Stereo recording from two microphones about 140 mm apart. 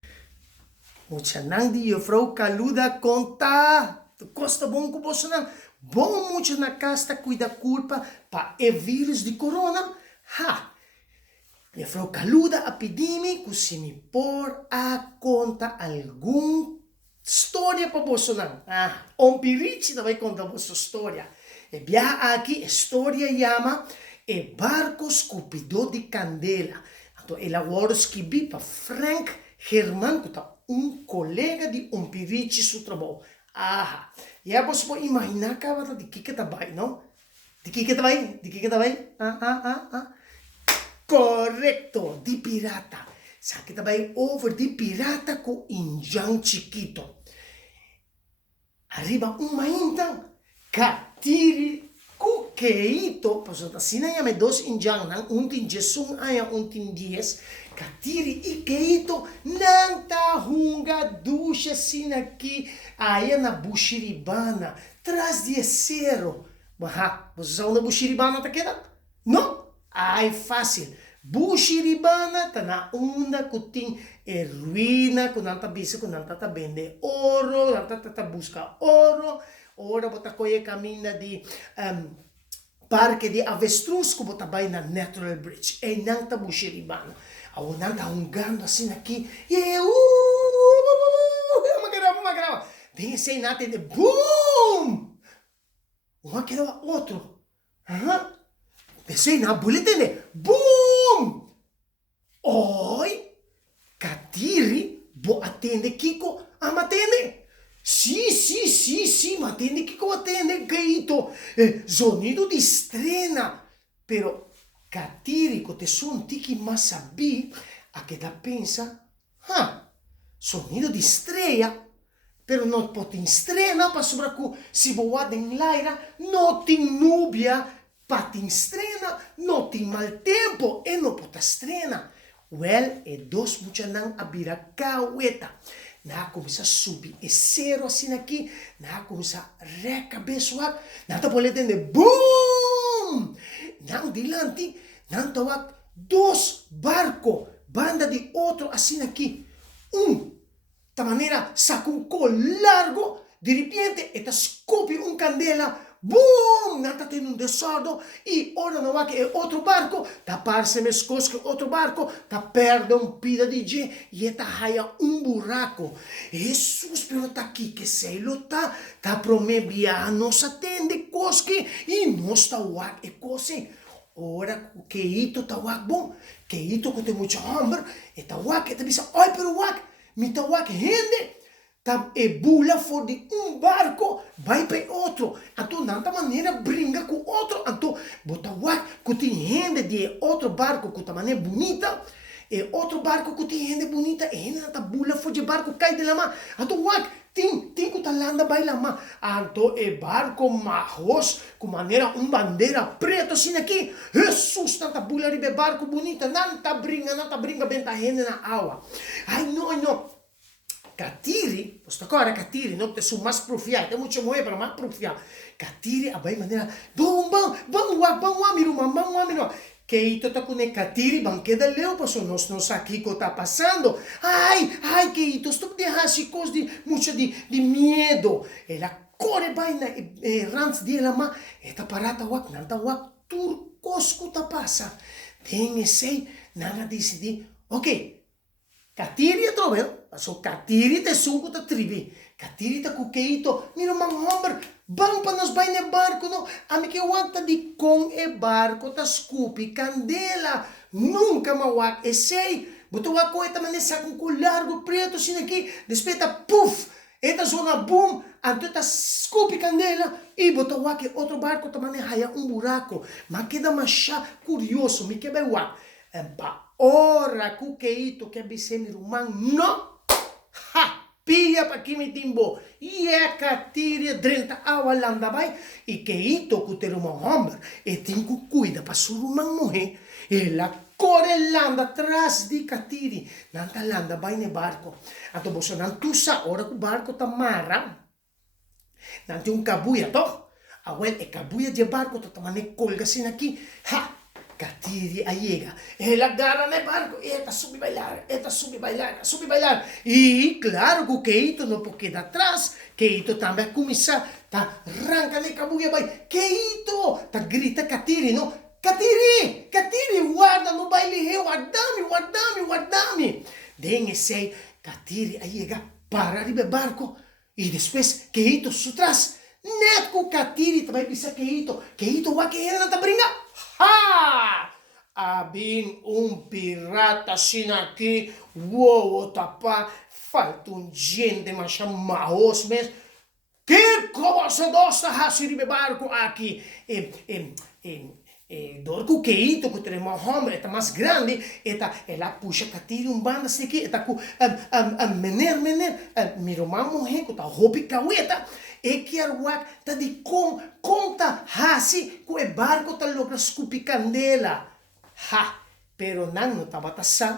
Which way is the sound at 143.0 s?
30° right (ahead or behind).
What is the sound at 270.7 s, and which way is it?
Speech, 25° right (ahead or behind).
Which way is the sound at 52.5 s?
25° right (ahead or behind).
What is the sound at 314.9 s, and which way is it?
A woman's voice, 25° right (ahead or behind).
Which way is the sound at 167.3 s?
20° right (ahead or behind).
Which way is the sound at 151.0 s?
25° right (ahead or behind).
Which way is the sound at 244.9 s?
30° right (ahead or behind).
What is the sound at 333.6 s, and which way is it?
Speech, 25° right (ahead or behind).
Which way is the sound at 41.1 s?
20° right (ahead or behind).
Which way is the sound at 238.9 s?
25° right (ahead or behind).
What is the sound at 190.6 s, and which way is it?
A woman's voice, 30° right (ahead or behind).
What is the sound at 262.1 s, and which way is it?
Speech, 30° right (ahead or behind).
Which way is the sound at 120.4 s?
25° right (ahead or behind).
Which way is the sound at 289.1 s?
25° right (ahead or behind).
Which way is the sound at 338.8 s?
25° right (ahead or behind).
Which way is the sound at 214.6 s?
25° right (ahead or behind).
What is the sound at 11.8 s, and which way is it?
Speech, 25° right (ahead or behind).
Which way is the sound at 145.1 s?
30° right (ahead or behind).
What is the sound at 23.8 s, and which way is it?
Speech, 20° right (ahead or behind).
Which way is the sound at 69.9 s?
25° right (ahead or behind).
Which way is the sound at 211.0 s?
20° right (ahead or behind).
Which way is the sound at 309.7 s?
30° right (ahead or behind).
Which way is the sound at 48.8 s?
25° right (ahead or behind).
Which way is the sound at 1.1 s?
20° right (ahead or behind).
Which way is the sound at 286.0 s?
25° right (ahead or behind).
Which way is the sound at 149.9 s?
30° right (ahead or behind).